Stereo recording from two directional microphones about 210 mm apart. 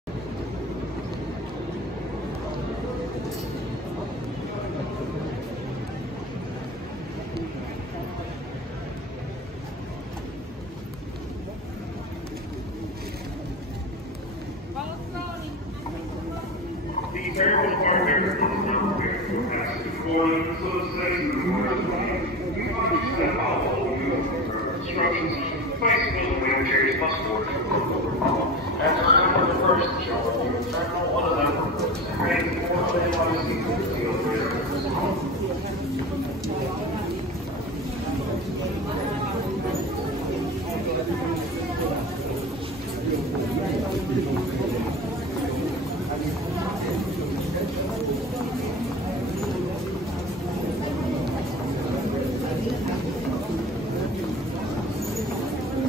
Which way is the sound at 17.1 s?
35° left (ahead or behind).